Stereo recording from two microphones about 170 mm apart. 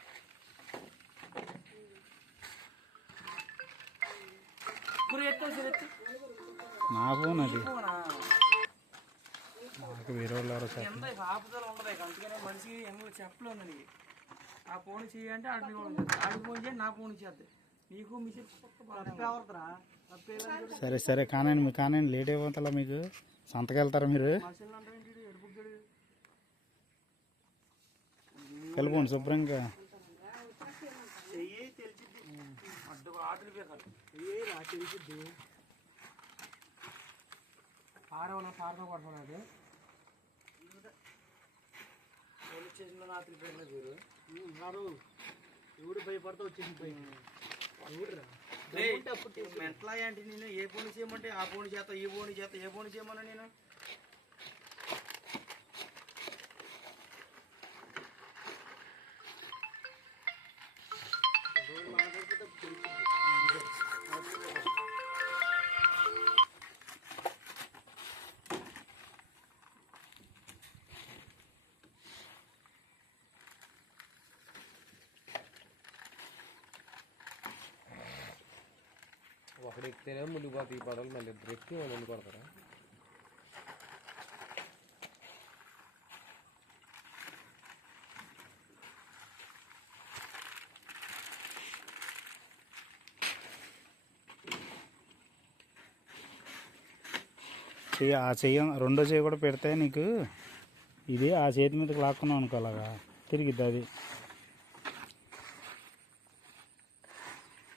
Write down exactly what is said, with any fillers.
నా ఫోన్ అది నాకు వేరే వాళ్ళు ఎవరో ఆపుదల ఉండదు అందుకనే మనిషి ఏమో చెప్పలేదు నీకు ఆ ఫోన్ చేయంటే ఆడికి ఆడికి ఫోన్ చేయండి నా ఫోన్ ఇచ్చేద్ది నీకు సరే సరే కానీ మీకు కానీ లేట్ అయిపోతా మీకు సంతకి వెళ్తారా మీరు కలుపుకోండి శుభ్రంగా పారవల పారతో కొడతాడు పోలీస్ స్టేషన్లో రాత్రి పేర్లు మీరు ఎవడు భయపడతా వచ్చేసి ఎట్లా అంటే నేను ఏ ఫోన్ చేయమంటే ఆ ఫోన్ చేస్తా ఈ ఫోన్ చేస్తా ఏ ఫోన్ చేయమన్నా నేను ఒకటి ఎక్కితేనే ముందుకు పోతే ఈ పడవలు మళ్ళీ ఇద్దరు ఎక్కి వాళ్ళు వండు కొడతారా చెయ్యి ఆ చెయ్యి రెండో చెయ్యి కూడా పెడితే నీకు ఇది ఆ చేతి మీదకి లాక్కున్నాం అనుకో అలాగా తిరిగిద్ది అది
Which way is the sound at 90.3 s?
10° right (ahead or behind).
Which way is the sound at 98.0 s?
20° left (ahead or behind).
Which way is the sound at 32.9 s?
20° right (ahead or behind).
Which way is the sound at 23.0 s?
50° left (ahead or behind).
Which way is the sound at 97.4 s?
35° left (ahead or behind).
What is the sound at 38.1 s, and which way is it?
Speech, 30° right (ahead or behind).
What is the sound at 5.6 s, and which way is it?
Speech, 25° right (ahead or behind).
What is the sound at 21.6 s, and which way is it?
Speech, 30° left (ahead or behind).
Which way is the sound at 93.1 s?
60° right (ahead or behind).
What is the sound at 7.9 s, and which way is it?
Music, 20° right (ahead or behind).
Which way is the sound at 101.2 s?
25° left (ahead or behind).